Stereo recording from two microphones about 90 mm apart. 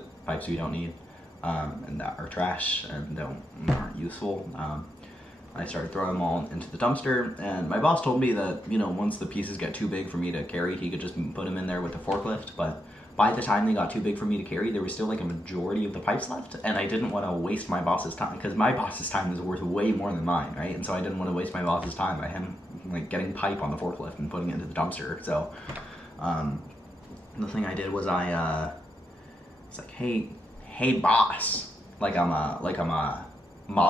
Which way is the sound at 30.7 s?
15° left (ahead or behind).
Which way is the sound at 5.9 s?
15° left (ahead or behind).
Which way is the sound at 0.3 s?
15° left (ahead or behind).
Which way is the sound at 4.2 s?
10° left (ahead or behind).